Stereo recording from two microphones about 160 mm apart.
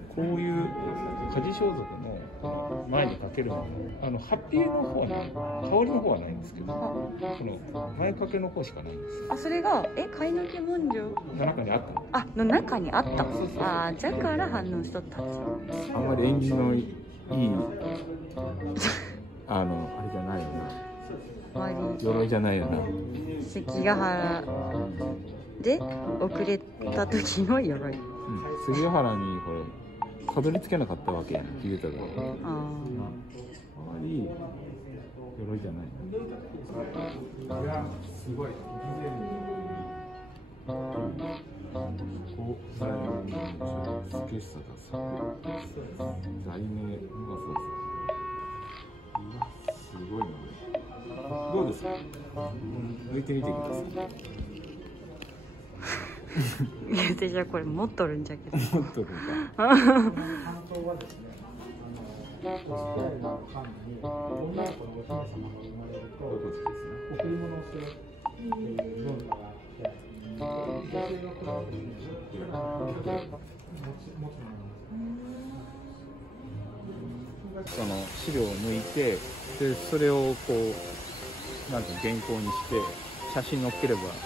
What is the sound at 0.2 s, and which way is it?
Speech, 55° left (ahead or behind).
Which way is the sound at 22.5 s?
65° left (ahead or behind).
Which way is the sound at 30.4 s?
40° left (ahead or behind).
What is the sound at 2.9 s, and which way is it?
Speech, 60° left (ahead or behind).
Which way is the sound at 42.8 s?
Centre (ahead or behind).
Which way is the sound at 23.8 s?
20° left (ahead or behind).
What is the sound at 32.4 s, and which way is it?
Speech, 20° left (ahead or behind).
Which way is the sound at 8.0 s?
65° left (ahead or behind).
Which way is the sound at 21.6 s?
20° left (ahead or behind).